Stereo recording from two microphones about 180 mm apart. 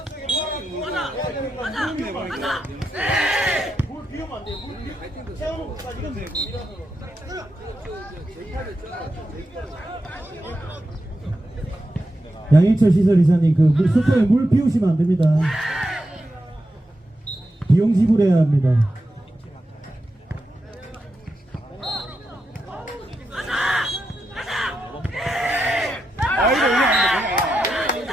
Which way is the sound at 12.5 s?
20° right (ahead or behind).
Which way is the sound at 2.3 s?
Centre (ahead or behind).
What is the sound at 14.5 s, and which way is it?
Speech, 20° right (ahead or behind).